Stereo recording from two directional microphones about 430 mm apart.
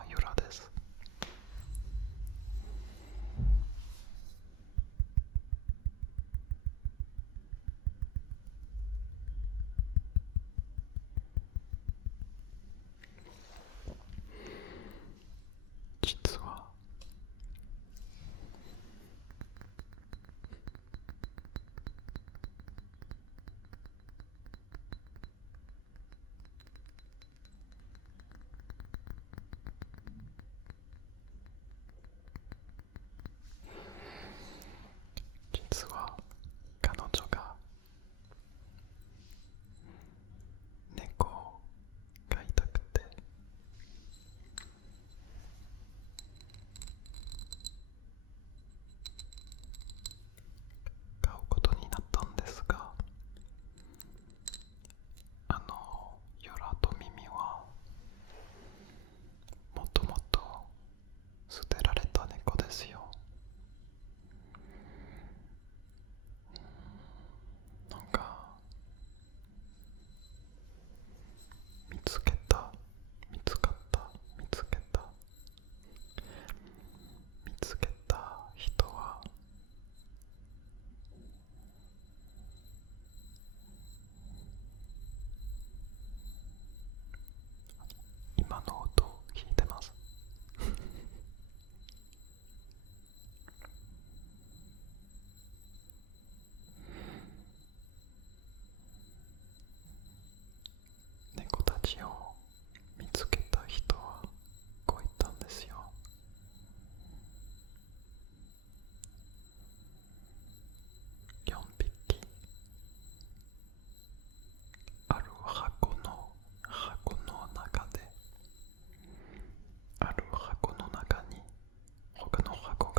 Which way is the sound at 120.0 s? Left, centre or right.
Right.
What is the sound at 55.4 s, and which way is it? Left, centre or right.
Whispering, left.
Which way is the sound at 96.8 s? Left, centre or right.
Right.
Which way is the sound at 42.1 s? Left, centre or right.
Left.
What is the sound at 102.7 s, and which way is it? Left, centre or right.
Whispering, right.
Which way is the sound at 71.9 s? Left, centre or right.
Right.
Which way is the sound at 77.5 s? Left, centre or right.
Right.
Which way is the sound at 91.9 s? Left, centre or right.
Right.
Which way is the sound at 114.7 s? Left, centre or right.
Right.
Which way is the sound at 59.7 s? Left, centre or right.
Right.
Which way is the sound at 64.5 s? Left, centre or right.
Right.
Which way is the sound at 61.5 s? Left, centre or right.
Right.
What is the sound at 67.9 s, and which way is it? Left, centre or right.
Whispering, right.